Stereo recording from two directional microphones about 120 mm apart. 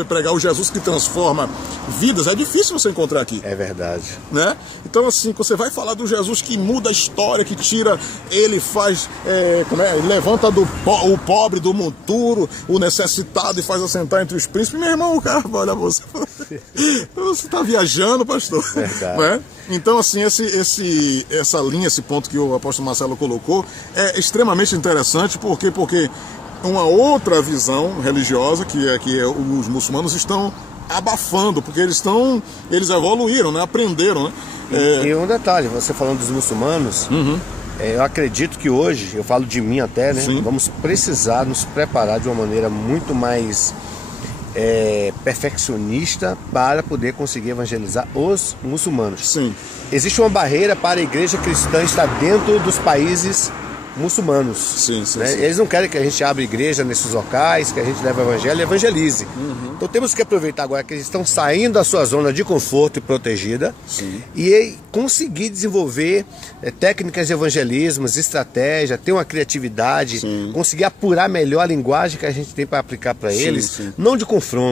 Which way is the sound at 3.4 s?
10° right (ahead or behind).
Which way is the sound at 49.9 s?
5° right (ahead or behind).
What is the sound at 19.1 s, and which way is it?
Speech, 25° left (ahead or behind).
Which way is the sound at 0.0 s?
35° left (ahead or behind).